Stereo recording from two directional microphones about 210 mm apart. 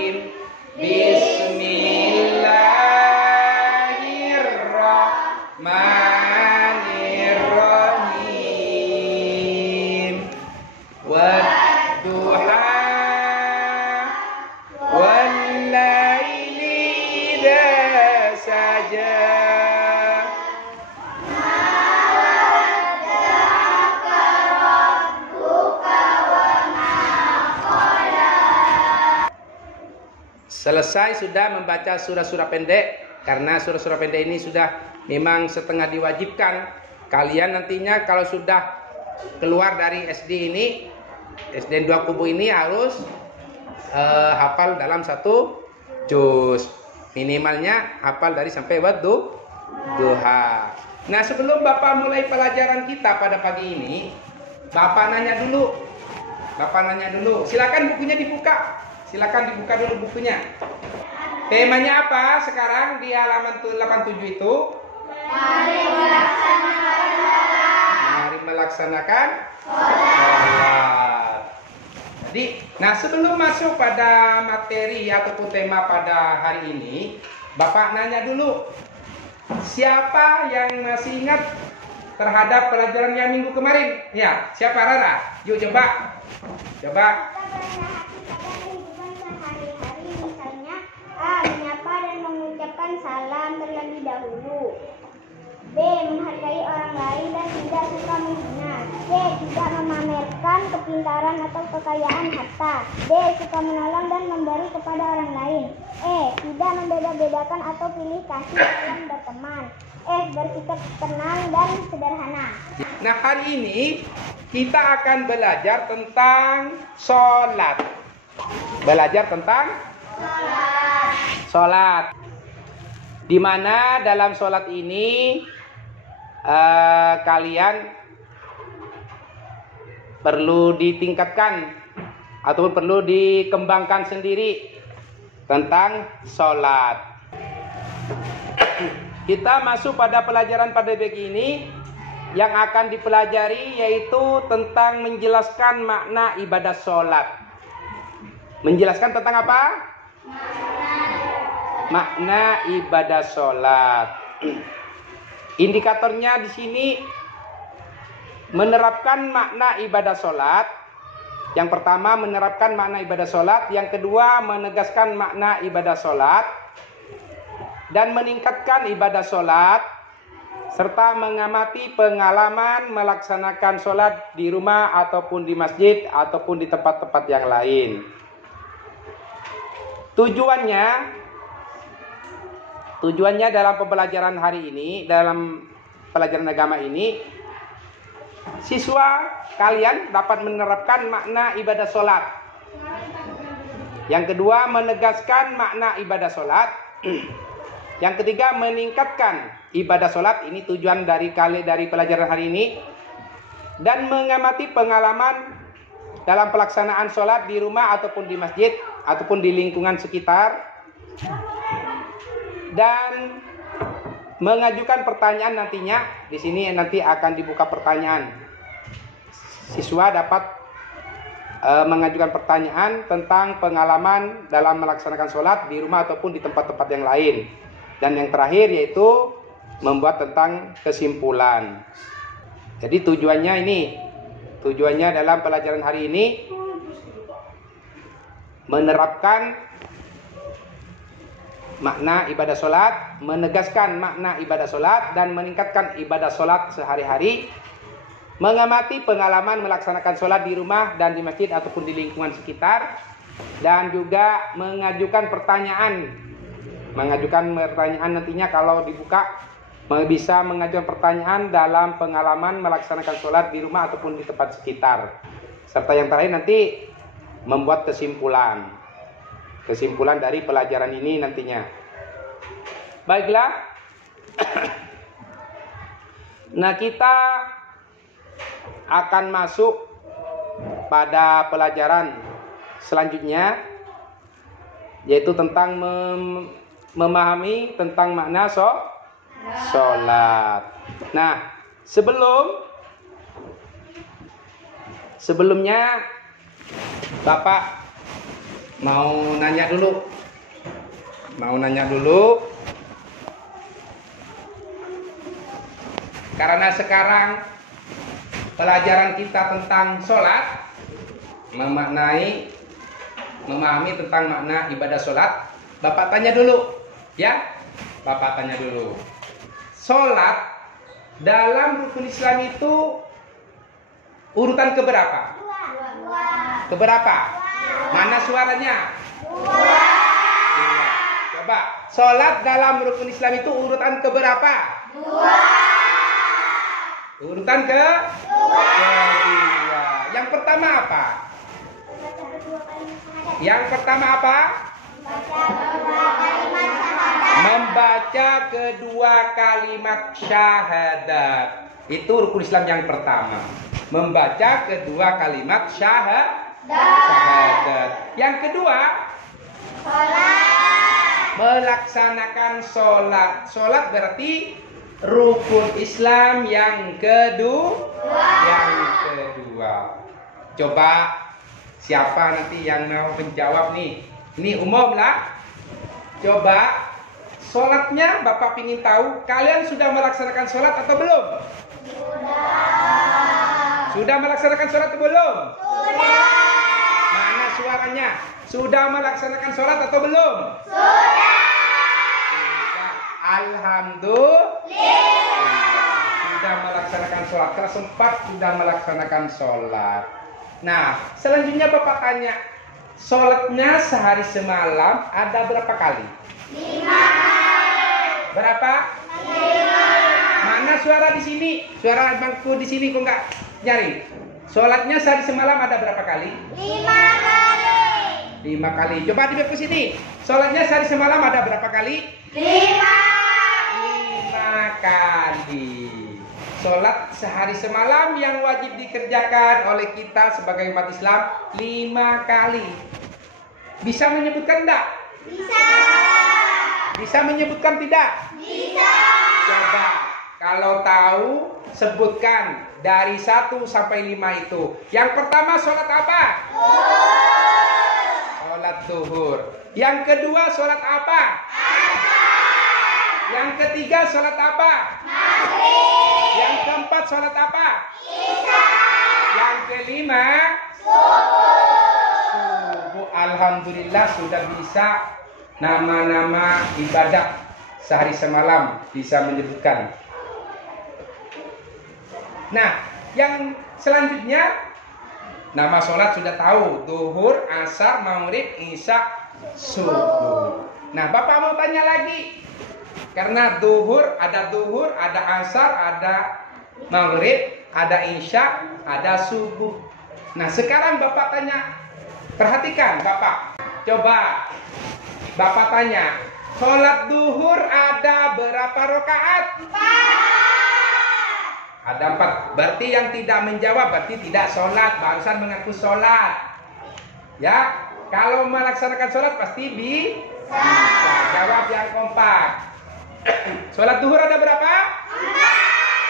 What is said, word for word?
Bismillahirrahmanirrahim. Wadduha wallaili idza saja. Selesai sudah membaca surah-surah pendek, karena surah-surah pendek ini sudah memang setengah diwajibkan. Kalian nantinya kalau sudah keluar dari S D ini, S D dua kubu ini harus uh, hafal dalam satu juz. Minimalnya hafal dari sampai waddu duha. Nah, sebelum Bapak mulai pelajaran kita pada pagi ini, Bapak nanya dulu. Bapak nanya dulu. Silakan bukunya dibuka. Silakan dibuka dulu bukunya. Temanya apa sekarang di halaman delapan puluh tujuh itu? Mari melaksanakan Mari melaksanakan sholat. Jadi, nah sebelum masuk pada materi ataupun tema pada hari ini, Bapak nanya dulu. Siapa yang masih ingat terhadap pelajaran yang minggu kemarin? Ya, siapa Rara? Yuk coba. Coba. A. Menyapa dan mengucapkan salam terlebih dahulu. B. Menghargai orang lain dan tidak suka menghina. C. Tidak memamerkan kepintaran atau kekayaan harta. D. Suka menolong dan memberi kepada orang lain. E. Tidak membeda-bedakan atau pilih kasih dalam berteman. F. Bersikap tenang dan sederhana. Nah, hari ini kita akan belajar tentang sholat. Belajar tentang sholat. Sholat. Di mana dalam sholat ini uh, kalian perlu ditingkatkan ataupun perlu dikembangkan sendiri tentang sholat. Kita masuk pada pelajaran pada begini yang akan dipelajari, yaitu tentang menjelaskan makna ibadah sholat. Menjelaskan tentang apa? Makna ibadah sholat. Indikatornya di sini menerapkan makna ibadah sholat. Yang pertama menerapkan makna ibadah sholat. Yang kedua menegaskan makna ibadah sholat dan meningkatkan ibadah sholat, serta mengamati pengalaman melaksanakan sholat di rumah ataupun di masjid ataupun di tempat-tempat yang lain. Tujuannya Tujuannya dalam pembelajaran hari ini, dalam pelajaran agama ini, siswa kalian dapat menerapkan makna ibadah sholat. Yang kedua, menegaskan makna ibadah sholat. Yang ketiga, meningkatkan ibadah sholat. Ini tujuan dari kali dari pelajaran hari ini. Dan mengamati pengalaman dalam pelaksanaan sholat di rumah ataupun di masjid ataupun di lingkungan sekitar. Dan mengajukan pertanyaan nantinya. Di sini nanti akan dibuka pertanyaan. Siswa dapat uh, mengajukan pertanyaan tentang pengalaman dalam melaksanakan sholat di rumah ataupun di tempat-tempat yang lain. Dan yang terakhir yaitu membuat tentang kesimpulan. Jadi tujuannya ini, tujuannya dalam pelajaran hari ini menerapkan makna ibadah sholat, menegaskan makna ibadah sholat, dan meningkatkan ibadah sholat sehari-hari, mengamati pengalaman melaksanakan sholat di rumah dan di masjid ataupun di lingkungan sekitar, dan juga mengajukan pertanyaan. Mengajukan pertanyaan nantinya kalau dibuka, bisa mengajukan pertanyaan dalam pengalaman melaksanakan sholat di rumah ataupun di tempat sekitar. Serta yang terakhir nanti membuat kesimpulan. Kesimpulan dari pelajaran ini nantinya. Baiklah. Nah, kita akan masuk pada pelajaran selanjutnya, yaitu tentang mem memahami tentang makna so sholat. Nah, sebelum sebelumnya Bapak mau nanya dulu, mau nanya dulu, karena sekarang pelajaran kita tentang sholat, memaknai, memahami tentang makna ibadah sholat. Bapak tanya dulu, ya, Bapak tanya dulu. Sholat dalam rukun Islam itu urutan keberapa? Keberapa? Mana suaranya? Dua. Coba, sholat dalam rukun Islam itu urutan keberapa? Dua. Urutan ke? Dua. Kedua. Yang pertama apa? Yang pertama apa? Membaca kedua kalimat syahadat. Itu rukun Islam yang pertama. Membaca kedua kalimat syahadat. Syahadat. Yang kedua, sholat. Melaksanakan sholat. Sholat berarti rukun Islam yang kedua. Yang kedua. Coba siapa nanti yang mau menjawab nih? Ini umum lah. Coba sholatnya Bapak ingin tahu, kalian sudah melaksanakan sholat atau belum? Sudah. Sudah melaksanakan sholat atau belum? Sudah. Mana suaranya? Sudah melaksanakan sholat atau belum? Sudah. Sudah. Alhamdulillah. Sudah melaksanakan sholat. Kelas empat sudah melaksanakan sholat. Nah, selanjutnya Bapak tanya, sholatnya sehari semalam ada berapa kali? Lima. Berapa? Lima. Mana suara di sini? Suara abangku di sini kok nggak nyari? Sholatnya sehari semalam ada berapa kali? Lima kali. Lima kali. Coba di sini. Sholatnya sehari semalam ada berapa kali? Lima. Lima kali. Sholat sehari semalam yang wajib dikerjakan oleh kita sebagai umat Islam lima kali. Bisa menyebutkan tidak? Bisa. Bisa menyebutkan tidak? Bisa. Coba kalau tahu sebutkan dari satu sampai lima itu. Yang pertama sholat apa? Zuhur. Sholat zuhur. Yang kedua sholat apa? Asar. Yang ketiga sholat apa? Maghrib. Yang keempat sholat apa? Isya. Yang kelima subuh. Alhamdulillah sudah bisa nama-nama ibadah sehari semalam bisa menyebutkan. Nah, yang selanjutnya nama sholat sudah tahu, zuhur, asar, maghrib, isya, subuh. Nah, Bapak mau tanya lagi, karena zuhur ada zuhur, ada asar, ada maghrib, ada isya, ada subuh. Nah, sekarang Bapak tanya, perhatikan Bapak, coba Bapak tanya, sholat zuhur ada berapa rakaat? Empat. Ada empat. Berarti yang tidak menjawab berarti tidak sholat. Barusan mengaku sholat. Ya, kalau melaksanakan sholat pasti bisa. Jawab yang kompak. Sholat zuhur ada berapa? Empat.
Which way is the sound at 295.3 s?
35° left (ahead or behind).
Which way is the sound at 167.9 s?
30° left (ahead or behind).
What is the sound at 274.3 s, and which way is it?
Cough, 30° left (ahead or behind).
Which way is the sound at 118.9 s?
30° left (ahead or behind).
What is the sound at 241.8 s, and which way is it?
Speech, 30° left (ahead or behind).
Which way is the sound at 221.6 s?
35° left (ahead or behind).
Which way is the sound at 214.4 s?
35° left (ahead or behind).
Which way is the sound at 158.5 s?
30° left (ahead or behind).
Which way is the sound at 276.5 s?
35° left (ahead or behind).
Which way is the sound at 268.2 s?
30° left (ahead or behind).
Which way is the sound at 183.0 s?
30° left (ahead or behind).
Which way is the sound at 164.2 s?
30° left (ahead or behind).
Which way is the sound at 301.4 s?
40° left (ahead or behind).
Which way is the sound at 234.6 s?
30° left (ahead or behind).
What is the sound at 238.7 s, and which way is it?
Speech, 30° left (ahead or behind).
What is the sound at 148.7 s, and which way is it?
A woman's voice, 35° left (ahead or behind).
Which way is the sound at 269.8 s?
30° left (ahead or behind).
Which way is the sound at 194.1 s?
30° left (ahead or behind).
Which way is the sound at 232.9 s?
35° left (ahead or behind).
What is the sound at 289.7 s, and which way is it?
Speech, 30° left (ahead or behind).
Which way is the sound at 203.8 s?
30° left (ahead or behind).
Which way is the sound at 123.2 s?
30° left (ahead or behind).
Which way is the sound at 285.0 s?
35° left (ahead or behind).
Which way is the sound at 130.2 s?
30° left (ahead or behind).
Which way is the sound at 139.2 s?
30° left (ahead or behind).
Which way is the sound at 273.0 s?
35° left (ahead or behind).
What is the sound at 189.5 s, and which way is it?
A man's voice, 30° left (ahead or behind).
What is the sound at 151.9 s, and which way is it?
A woman's voice, 30° left (ahead or behind).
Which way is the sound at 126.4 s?
30° left (ahead or behind).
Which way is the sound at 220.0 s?
30° left (ahead or behind).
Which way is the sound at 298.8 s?
40° left (ahead or behind).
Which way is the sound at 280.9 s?
35° left (ahead or behind).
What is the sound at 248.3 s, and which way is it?
Speech, 30° left (ahead or behind).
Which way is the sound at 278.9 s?
30° left (ahead or behind).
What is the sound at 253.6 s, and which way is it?
Speech, 35° left (ahead or behind).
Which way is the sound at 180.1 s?
30° left (ahead or behind).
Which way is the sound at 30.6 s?
45° left (ahead or behind).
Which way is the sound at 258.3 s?
30° left (ahead or behind).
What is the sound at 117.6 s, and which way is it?
A man's voice, 35° left (ahead or behind).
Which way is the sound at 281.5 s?
35° left (ahead or behind).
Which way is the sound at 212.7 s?
35° left (ahead or behind).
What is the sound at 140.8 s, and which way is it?
A woman's voice, 30° left (ahead or behind).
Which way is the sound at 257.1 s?
30° left (ahead or behind).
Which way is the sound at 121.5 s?
30° left (ahead or behind).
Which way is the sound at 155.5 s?
30° left (ahead or behind).